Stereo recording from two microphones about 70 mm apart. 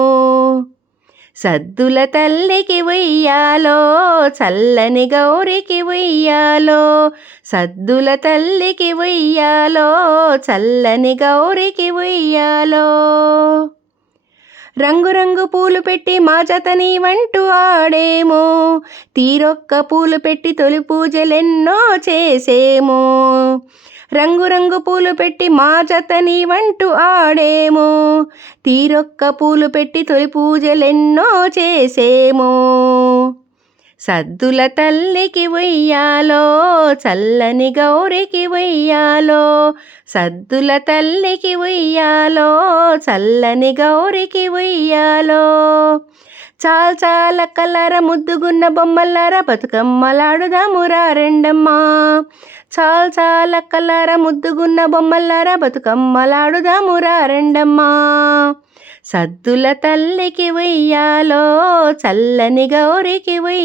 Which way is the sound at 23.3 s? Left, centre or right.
Right.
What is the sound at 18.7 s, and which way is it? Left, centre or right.
Speech, right.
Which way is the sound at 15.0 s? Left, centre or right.
Right.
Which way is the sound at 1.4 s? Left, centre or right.
Right.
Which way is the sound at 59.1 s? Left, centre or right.
Right.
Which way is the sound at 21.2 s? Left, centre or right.
Right.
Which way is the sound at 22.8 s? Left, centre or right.
Right.